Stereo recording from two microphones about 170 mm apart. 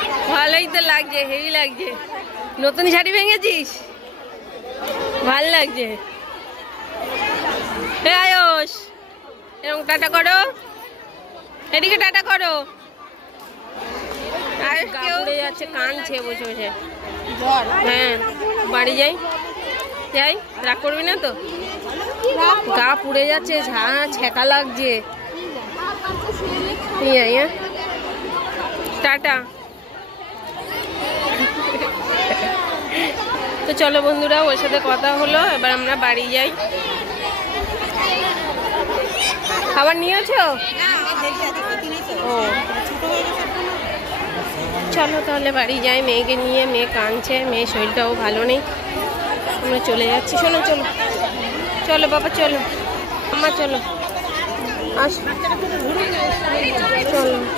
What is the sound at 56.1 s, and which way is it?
Speech, 65° right (ahead or behind).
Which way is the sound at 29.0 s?
Centre (ahead or behind).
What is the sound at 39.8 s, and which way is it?
A woman's voice, 10° right (ahead or behind).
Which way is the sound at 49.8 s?
10° left (ahead or behind).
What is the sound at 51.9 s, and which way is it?
A woman's voice, 5° right (ahead or behind).